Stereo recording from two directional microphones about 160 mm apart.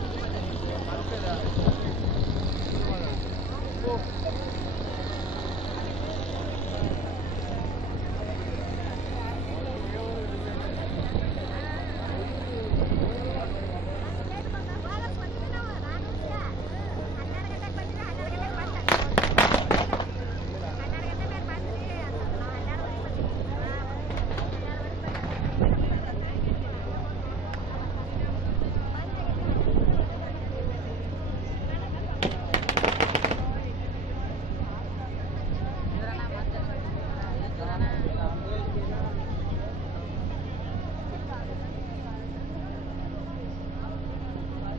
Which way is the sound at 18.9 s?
15° left (ahead or behind).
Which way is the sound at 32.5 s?
45° right (ahead or behind).